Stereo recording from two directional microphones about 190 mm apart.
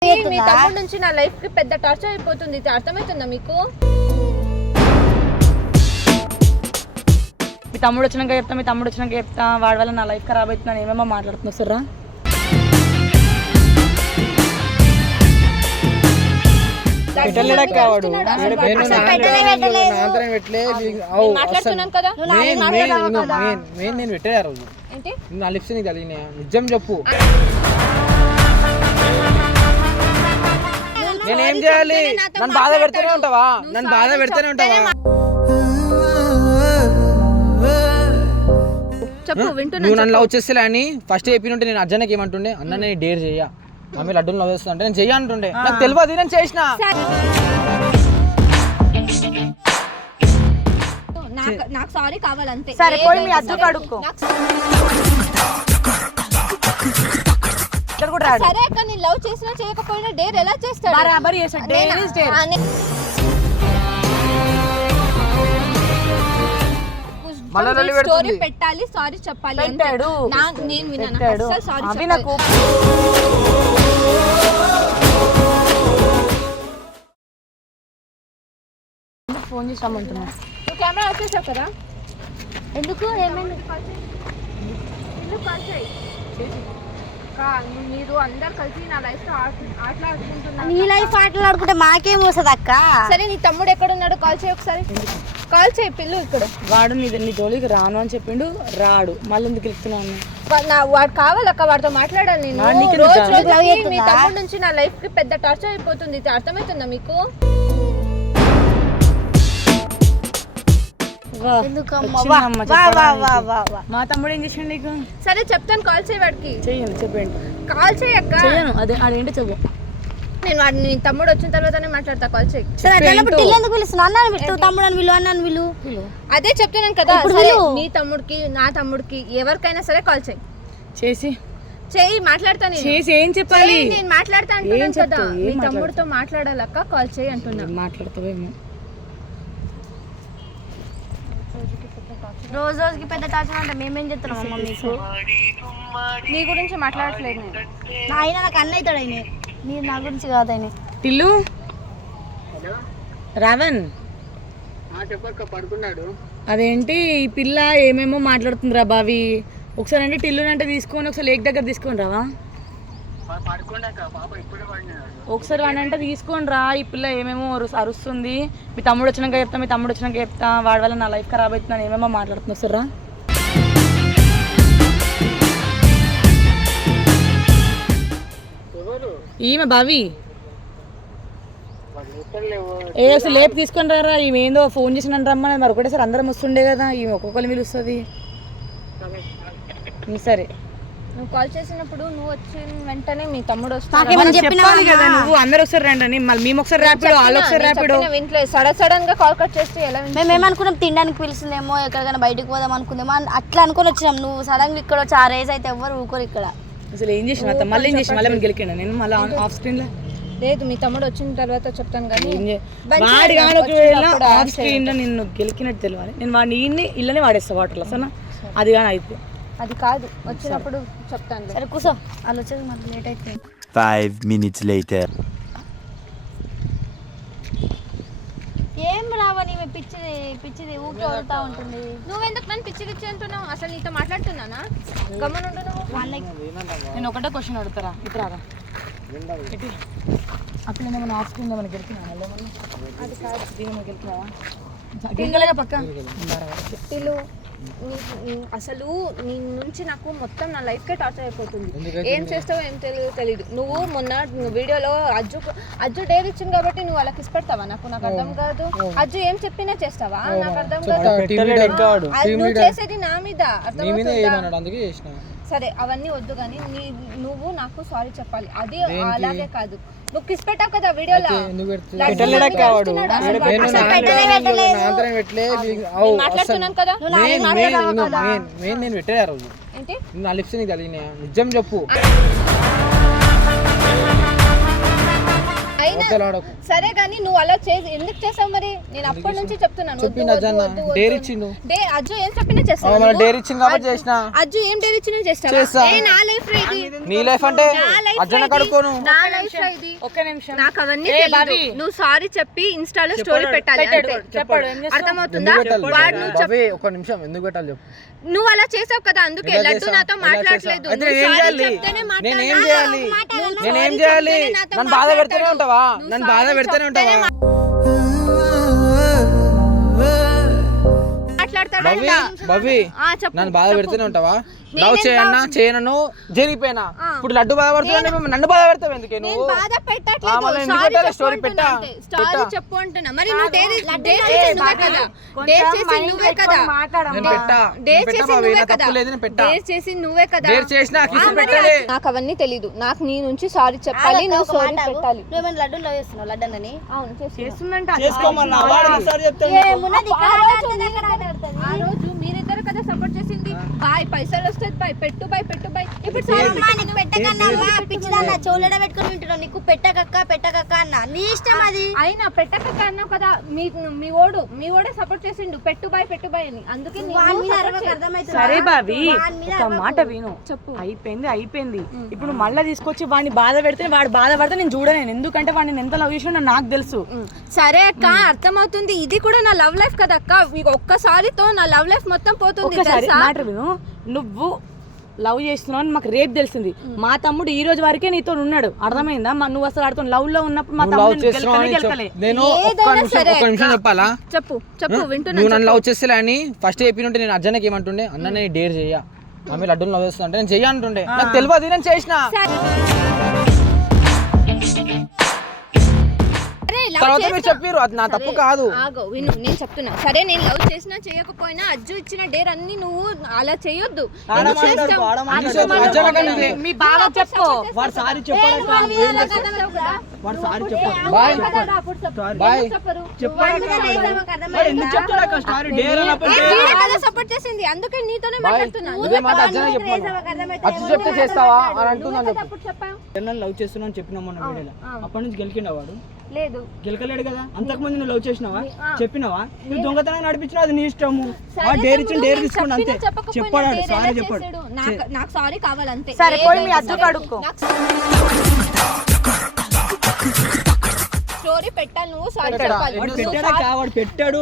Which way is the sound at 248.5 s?
55° right (ahead or behind).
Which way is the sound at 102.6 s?
70° right (ahead or behind).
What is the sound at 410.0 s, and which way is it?
Speech, 40° right (ahead or behind).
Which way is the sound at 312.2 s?
55° right (ahead or behind).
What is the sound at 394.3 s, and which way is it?
Speech, 10° right (ahead or behind).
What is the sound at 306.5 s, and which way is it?
Speech, 90° right.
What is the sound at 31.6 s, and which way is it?
Speech, 50° right (ahead or behind).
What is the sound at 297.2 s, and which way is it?
A woman's voice, 25° right (ahead or behind).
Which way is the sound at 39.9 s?
55° right (ahead or behind).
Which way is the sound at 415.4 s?
35° right (ahead or behind).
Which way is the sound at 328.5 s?
35° right (ahead or behind).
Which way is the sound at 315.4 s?
25° right (ahead or behind).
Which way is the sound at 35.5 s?
Centre (ahead or behind).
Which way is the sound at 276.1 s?
35° right (ahead or behind).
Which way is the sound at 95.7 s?
40° right (ahead or behind).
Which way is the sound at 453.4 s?
30° right (ahead or behind).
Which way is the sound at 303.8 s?
55° right (ahead or behind).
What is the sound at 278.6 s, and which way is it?
Speech, 40° right (ahead or behind).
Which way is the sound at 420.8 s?
40° right (ahead or behind).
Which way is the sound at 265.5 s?
45° right (ahead or behind).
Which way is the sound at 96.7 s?
65° right (ahead or behind).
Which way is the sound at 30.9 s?
35° right (ahead or behind).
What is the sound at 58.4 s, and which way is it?
Speech, 30° right (ahead or behind).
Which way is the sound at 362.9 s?
55° right (ahead or behind).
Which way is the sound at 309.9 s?
70° right (ahead or behind).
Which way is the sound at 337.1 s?
55° right (ahead or behind).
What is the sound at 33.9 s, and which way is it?
Speech, 55° right (ahead or behind).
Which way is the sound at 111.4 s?
45° right (ahead or behind).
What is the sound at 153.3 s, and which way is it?
Speech, 70° right (ahead or behind).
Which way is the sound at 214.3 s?
55° right (ahead or behind).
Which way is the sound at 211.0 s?
60° right (ahead or behind).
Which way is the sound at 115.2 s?
70° right (ahead or behind).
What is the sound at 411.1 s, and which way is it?
Speech, 60° right (ahead or behind).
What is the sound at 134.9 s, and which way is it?
Speech, 65° right (ahead or behind).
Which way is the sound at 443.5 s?
45° right (ahead or behind).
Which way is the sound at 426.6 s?
55° right (ahead or behind).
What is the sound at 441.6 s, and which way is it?
Speech, 60° right (ahead or behind).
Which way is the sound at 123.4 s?
15° right (ahead or behind).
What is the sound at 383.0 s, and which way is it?
A woman's voice, 65° right (ahead or behind).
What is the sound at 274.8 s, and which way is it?
Speech, 55° right (ahead or behind).